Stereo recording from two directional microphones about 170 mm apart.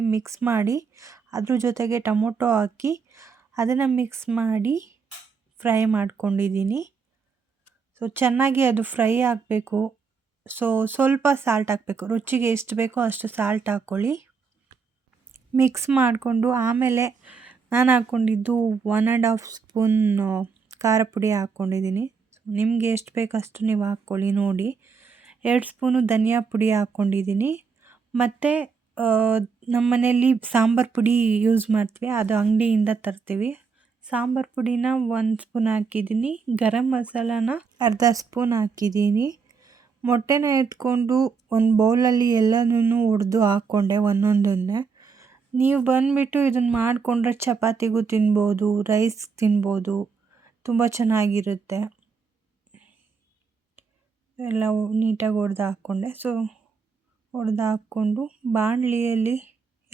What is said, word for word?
Mix ಮಾಡಿ ಅದ್ರ ಜೊತೆಗೆ ಟೊಮೊಟೊ ಹಾಕಿ ಅದನ್ನು ಮಿಕ್ಸ್ ಮಾಡಿ ಫ್ರೈ ಮಾಡ್ಕೊಂಡಿದ್ದೀನಿ. ಸೊ ಚೆನ್ನಾಗಿ ಅದು ಫ್ರೈ ಆಗಬೇಕು. ಸೊ ಸ್ವಲ್ಪ ಸಾಲ್ಟ್ ಹಾಕಬೇಕು, ರುಚಿಗೆ ಎಷ್ಟು ಬೇಕೋ ಅಷ್ಟು ಸಾಲ್ಟ್ ಹಾಕ್ಕೊಳ್ಳಿ. ಮಿಕ್ಸ್ ಮಾಡಿಕೊಂಡು ಆಮೇಲೆ ನಾನು ಹಾಕ್ಕೊಂಡಿದ್ದು ಒನ್ ಆ್ಯಂಡ್ ಹಾಫ್ ಸ್ಪೂನ್ ಖಾರ ಪುಡಿ ಹಾಕ್ಕೊಂಡಿದ್ದೀನಿ. ಸೊ ನಿಮಗೆ ಎಷ್ಟು ಬೇಕು ಅಷ್ಟು ನೀವು ಹಾಕ್ಕೊಳ್ಳಿ ನೋಡಿ. ಎರಡು ಸ್ಪೂನು ಧನಿಯಾ ಪುಡಿ ಹಾಕ್ಕೊಂಡಿದ್ದೀನಿ. ಮತ್ತು ನಮ್ಮ ಮನೆಯಲ್ಲಿ ಸಾಂಬಾರು ಪುಡಿ ಯೂಸ್ ಮಾಡ್ತೀವಿ, ಅದು ಅಂಗಡಿಯಿಂದ ತರ್ತೀವಿ. ಸಾಂಬಾರು ಪುಡಿನ ಒಂದು ಸ್ಪೂನ್ ಹಾಕಿದ್ದೀನಿ, ಗರಂ ಮಸಾಲಾನ ಅರ್ಧ ಸ್ಪೂನ್ ಹಾಕಿದ್ದೀನಿ. ಮೊಟ್ಟೆನ ಎತ್ಕೊಂಡು ಒಂದು ಬೌಲಲ್ಲಿ ಎಲ್ಲನೂ ಒಡೆದು ಹಾಕ್ಕೊಂಡೆ ಒಂದೊಂದನ್ನೇ. ನೀವು ಬಂದುಬಿಟ್ಟು ಇದನ್ನು ಮಾಡಿಕೊಂಡ್ರೆ ಚಪಾತಿಗೂ ತಿನ್ಬೋದು, ರೈಸ್ ತಿನ್ಬೋದು, ತುಂಬ ಚೆನ್ನಾಗಿರುತ್ತೆ. ಎಲ್ಲ ನೀಟಾಗಿ ಒಡೆದು ಹಾಕ್ಕೊಂಡೆ. ಸೊ ಒಡೆದು ಹಾಕ್ಕೊಂಡು ಬಾಣಲಿಯಲ್ಲಿ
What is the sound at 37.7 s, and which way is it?
Speech, 20° right (ahead or behind).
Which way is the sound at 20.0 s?
15° right (ahead or behind).